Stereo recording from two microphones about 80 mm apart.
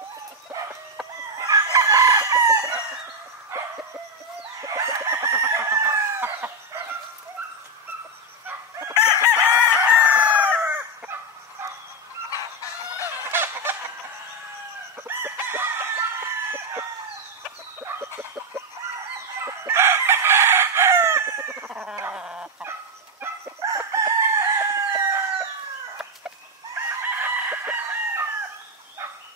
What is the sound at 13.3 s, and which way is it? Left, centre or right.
Fowl, right.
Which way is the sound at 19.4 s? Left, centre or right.
Right.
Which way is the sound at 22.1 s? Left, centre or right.
Centre.